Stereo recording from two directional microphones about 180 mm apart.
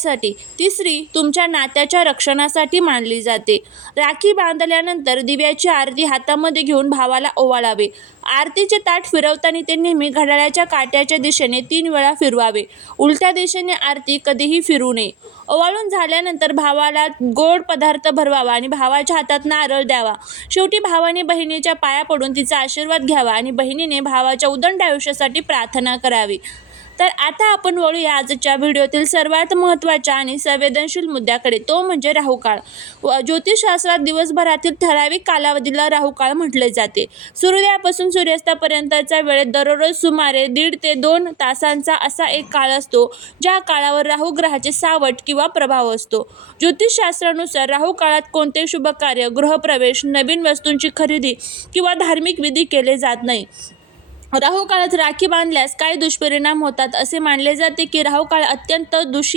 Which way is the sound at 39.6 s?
35° right (ahead or behind).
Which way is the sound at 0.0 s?
40° right (ahead or behind).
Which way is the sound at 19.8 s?
40° right (ahead or behind).